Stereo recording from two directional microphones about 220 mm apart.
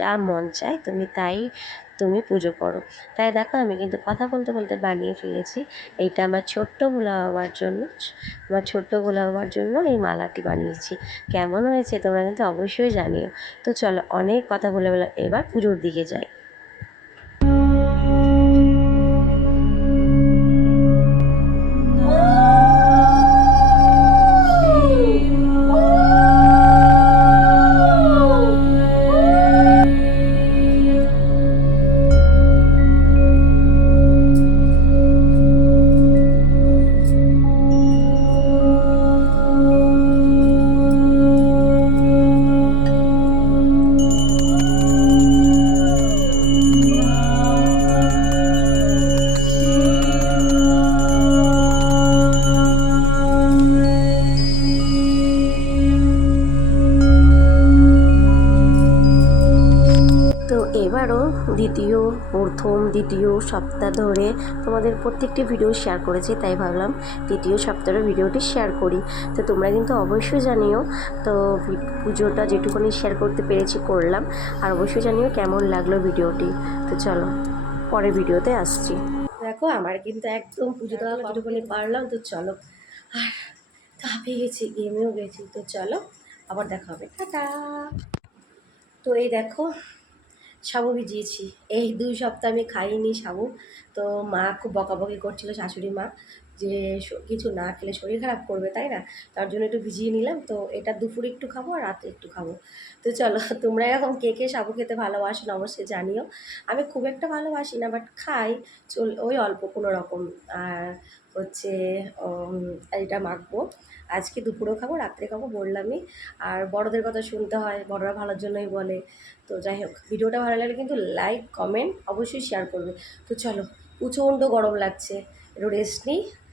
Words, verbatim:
যা মন চায় তুমি তাই তুমি পুজো করো। তাই দেখো আমি কিন্তু কথা বলতে বলতে বানিয়ে ফেলেছি। এইটা আমার ছোট্ট ভোলা বাবার জন্য, আমার ছোট্ট ভোলা বাবার জন্য এই মালাটি বানিয়েছি। কেমন হয়েছে তোমরা কিন্তু অবশ্যই জানিও। তো চলো অনেক কথা বলে বলে এবার পুজোর দিকে যাই। এবারও দ্বিতীয় প্রথম দ্বিতীয় সপ্তাহ ধরে তোমাদের প্রত্যেকটি ভিডিও শেয়ার করেছি, তাই ভাবলাম তৃতীয় সপ্তাহের ভিডিওটি শেয়ার করি। তো তোমরা কিন্তু অবশ্যই জানিও। তো পুজোটা যেটুকুনি শেয়ার করতে পেরেছি করলাম, আর অবশ্যই জানিও কেমন লাগলো ভিডিওটি। তো চলো পরের ভিডিওতে আসছি। দেখো আমার কিন্তু একদম পুজো দেওয়া কতটুকুনি পারলাম। তো চলো, আর কাঁপে গেছি, গেমেও গেছি। তো চলো আবার দেখা হবে, টাটা। তো এই দেখো সাবু ভিজিয়েছি, এই দুই সপ্তাহ আমি খাইনি সাবু। তো মা খুব বকাবকি করছিল, শাশুড়ি মা, যে কিছু না খেলে শরীর খারাপ করবে, তাই না? তার জন্য একটু ভিজিয়ে নিলাম। তো এটা দুপুরে একটু খাবো আর রাতে একটু খাবো। তো চলো তোমরা এরকম কে কে সাবু খেতে ভালোবাসো না অবশ্যই জানিও। আমি খুব একটা ভালোবাসি না, বাট খাই চল ওই অল্প কোনো রকম। আর হচ্ছে এটা মাখবো, আজকে দুপুরেও খাবো রাত্রে খাবো বললামই। আর বড়দের কথা শুনতে হয়, বড়রা ভালোর জন্যই বলে। তো যাই হোক, ভিডিওটা ভালো লাগলে কিন্তু লাইক কমেন্ট অবশ্যই শেয়ার করবে। তো চলো, প্রচণ্ড গরম লাগছে, একটু রেস্ট নিই,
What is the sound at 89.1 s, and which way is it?
A woman's voice, 10° right (ahead or behind).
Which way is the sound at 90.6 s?
20° right (ahead or behind).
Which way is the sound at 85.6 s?
20° right (ahead or behind).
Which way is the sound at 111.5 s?
15° right (ahead or behind).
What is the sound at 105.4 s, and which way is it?
A woman's voice, 15° right (ahead or behind).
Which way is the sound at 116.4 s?
15° right (ahead or behind).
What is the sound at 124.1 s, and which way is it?
A woman's voice, 20° right (ahead or behind).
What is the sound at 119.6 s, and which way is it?
A woman's voice, 15° right (ahead or behind).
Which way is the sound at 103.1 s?
15° right (ahead or behind).